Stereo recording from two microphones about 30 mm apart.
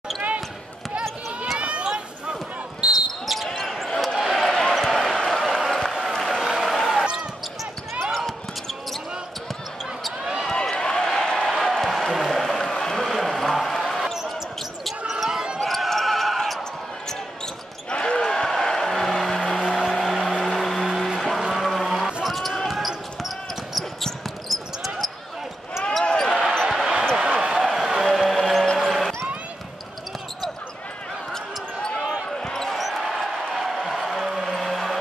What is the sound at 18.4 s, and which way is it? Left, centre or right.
Music, centre.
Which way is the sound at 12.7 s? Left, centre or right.
Centre.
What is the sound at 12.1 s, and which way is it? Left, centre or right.
Applause, centre.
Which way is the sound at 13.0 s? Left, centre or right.
Centre.